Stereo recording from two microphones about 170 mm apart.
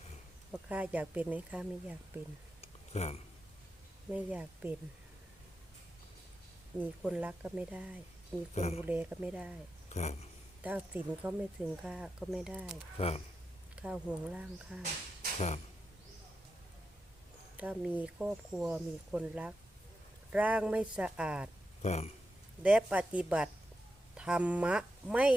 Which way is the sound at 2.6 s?
40° left (ahead or behind).